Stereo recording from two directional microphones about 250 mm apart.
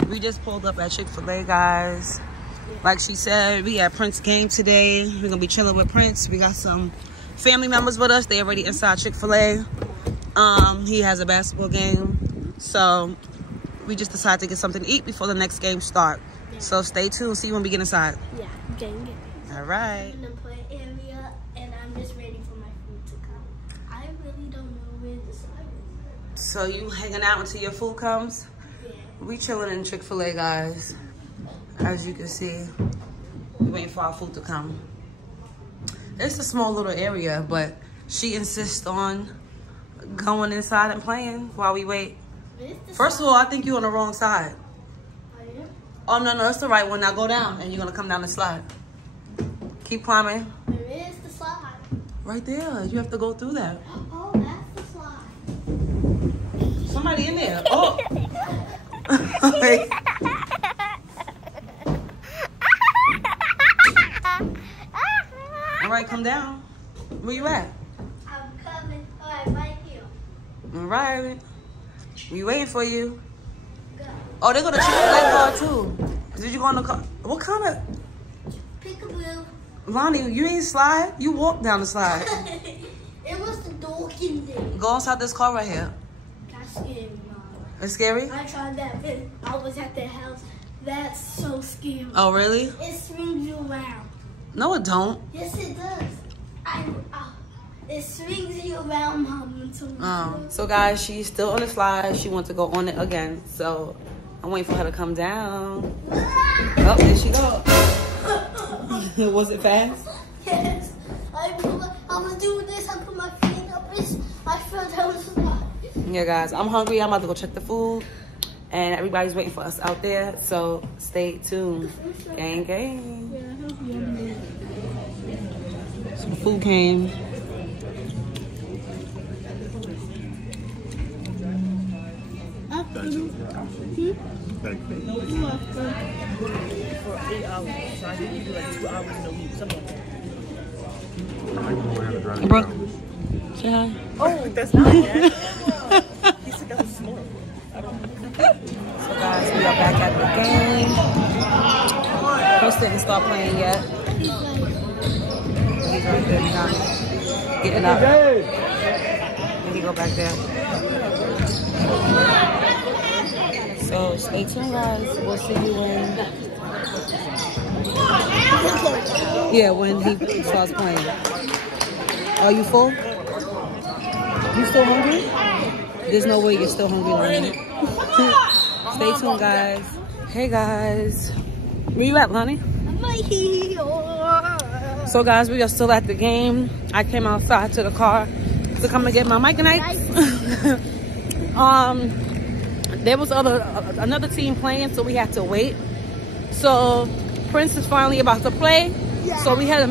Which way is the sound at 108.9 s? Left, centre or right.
Right.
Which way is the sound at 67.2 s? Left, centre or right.
Centre.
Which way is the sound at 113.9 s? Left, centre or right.
Centre.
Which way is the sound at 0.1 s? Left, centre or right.
Centre.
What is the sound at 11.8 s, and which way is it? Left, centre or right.
Speech, centre.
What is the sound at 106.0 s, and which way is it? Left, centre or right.
A child's voice, left.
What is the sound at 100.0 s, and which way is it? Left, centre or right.
Speech, centre.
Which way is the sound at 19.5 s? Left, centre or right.
Centre.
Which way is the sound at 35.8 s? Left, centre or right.
Centre.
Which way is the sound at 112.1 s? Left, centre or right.
Centre.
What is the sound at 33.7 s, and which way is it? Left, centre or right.
Speech, right.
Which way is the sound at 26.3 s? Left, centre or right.
Centre.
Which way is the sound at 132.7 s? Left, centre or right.
Centre.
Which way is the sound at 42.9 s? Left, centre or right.
Centre.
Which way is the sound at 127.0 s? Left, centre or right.
Centre.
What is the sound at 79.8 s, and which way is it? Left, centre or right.
A woman's voice, centre.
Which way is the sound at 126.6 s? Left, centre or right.
Right.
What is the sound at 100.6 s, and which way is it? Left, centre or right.
A woman's voice, centre.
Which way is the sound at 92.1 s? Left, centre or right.
Right.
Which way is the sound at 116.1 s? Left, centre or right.
Centre.